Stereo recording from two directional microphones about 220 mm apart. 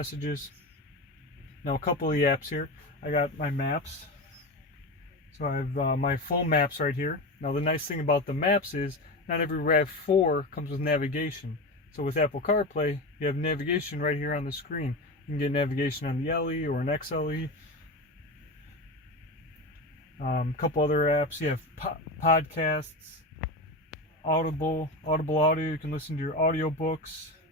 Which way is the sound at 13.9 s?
35° left (ahead or behind).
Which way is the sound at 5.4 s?
35° left (ahead or behind).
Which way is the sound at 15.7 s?
40° left (ahead or behind).